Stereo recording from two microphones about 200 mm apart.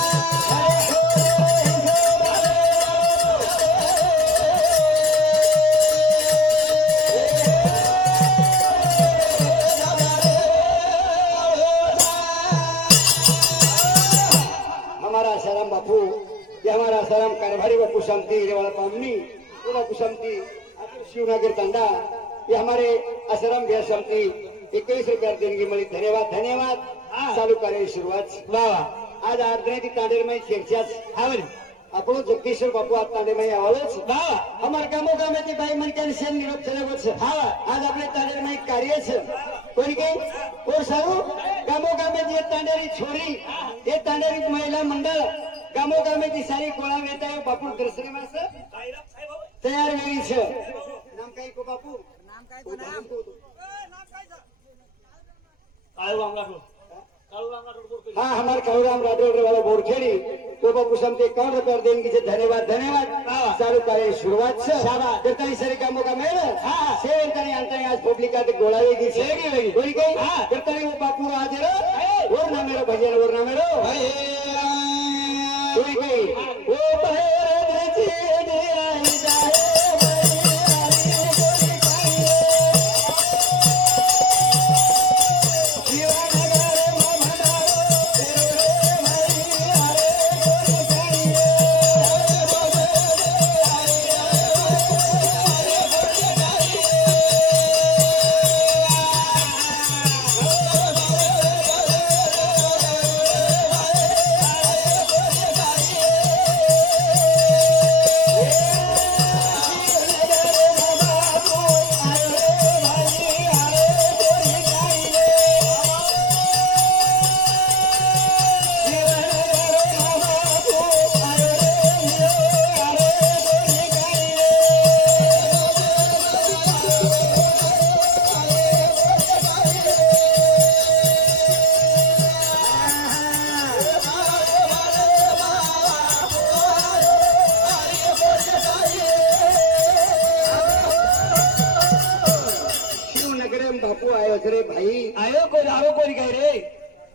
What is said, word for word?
आसाराम कारभारी व कुशांति रेवाड़ा पामनी पूरा कुशांति शिवनगर तंडा ये हमारे आसाराम भैया शांति इक्कीस रुपया देंगे मलिक धन्यवाद धन्यवाद चालू करे शुरुआत वाह आज आर्द्रे ती तांडेर में चर्चा आवल आपलो जगदीश्वर बापू आज तांडे में आवलच वाह हमार गामो गामे ती भाई मन के सेम निरोप चले वच हां आज आपले तांडेर में कार्य छे कोई के और सारू गामो गामे जे तांडेरी छोरी ये तांडेरी महिला मंडळ गामो गामे ती सारी गोळा वेताय बापू दर्शने में से तयार वेरी छे नाम काय को बापू नाम काय को नाम को नाम काय छ काळूराम राठोड काळूराम राठोड हां हमार काळूराम राठोड वाला बोरखेड़ी तो बापू समते कौन रुपया देंगे जे धन्यवाद धन्यवाद चालू करे शुरुआत छे शाबाश करतानी सारी गामो गामे हां सेवन तनी अंतनी आज पब्लिक आते गोळा वेगी छे वेगी कोई के हां करतानी वो बापू आज रो और ना मेरो भजन और ना मेरो कोई गई वो बहरे चीड़ आई जाए भाई आयो को आरो कोई गए रे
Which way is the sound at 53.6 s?
25° right (ahead or behind).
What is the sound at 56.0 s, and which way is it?
A man's voice, 30° left (ahead or behind).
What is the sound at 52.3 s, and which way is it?
Speech, 20° left (ahead or behind).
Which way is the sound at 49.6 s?
30° left (ahead or behind).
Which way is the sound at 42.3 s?
25° left (ahead or behind).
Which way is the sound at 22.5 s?
30° left (ahead or behind).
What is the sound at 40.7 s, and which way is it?
Speech, 35° left (ahead or behind).